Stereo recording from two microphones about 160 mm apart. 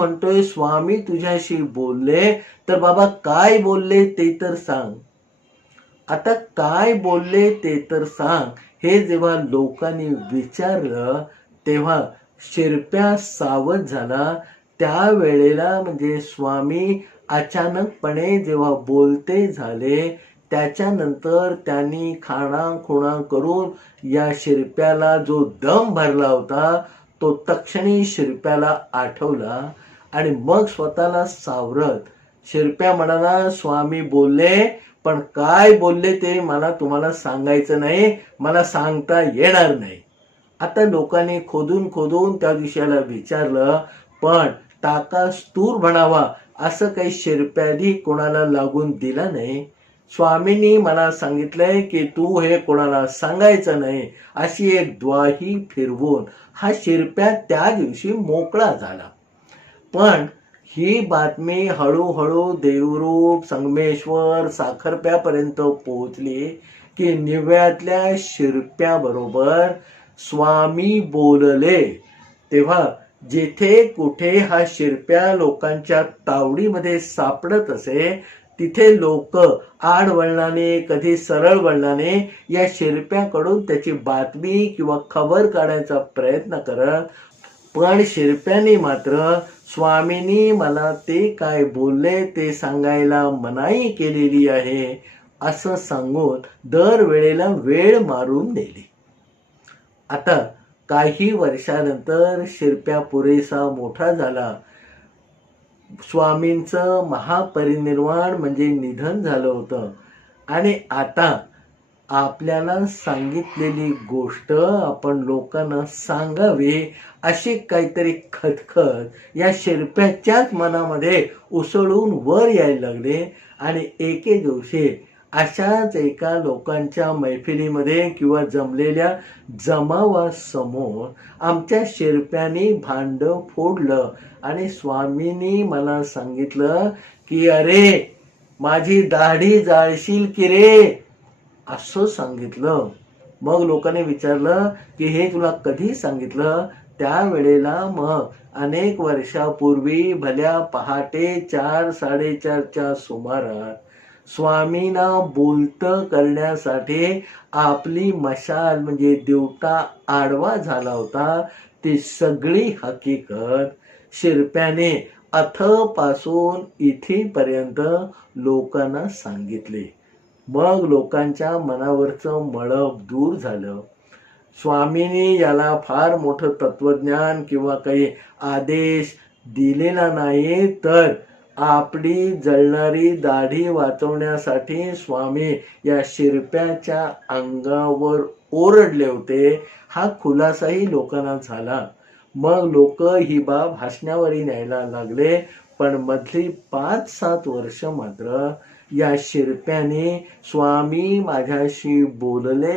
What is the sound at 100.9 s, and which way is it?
Speech, 15° right (ahead or behind).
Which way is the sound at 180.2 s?
15° right (ahead or behind).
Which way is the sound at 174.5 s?
15° right (ahead or behind).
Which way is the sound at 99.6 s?
15° right (ahead or behind).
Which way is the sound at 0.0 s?
15° right (ahead or behind).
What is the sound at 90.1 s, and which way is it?
Speech, 15° right (ahead or behind).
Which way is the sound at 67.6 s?
20° right (ahead or behind).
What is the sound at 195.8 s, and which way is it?
Speech, 15° right (ahead or behind).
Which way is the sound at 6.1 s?
15° right (ahead or behind).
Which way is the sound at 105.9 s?
15° right (ahead or behind).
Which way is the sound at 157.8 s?
15° right (ahead or behind).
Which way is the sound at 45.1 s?
15° right (ahead or behind).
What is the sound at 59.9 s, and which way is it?
Speech, 20° right (ahead or behind).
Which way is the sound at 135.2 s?
20° right (ahead or behind).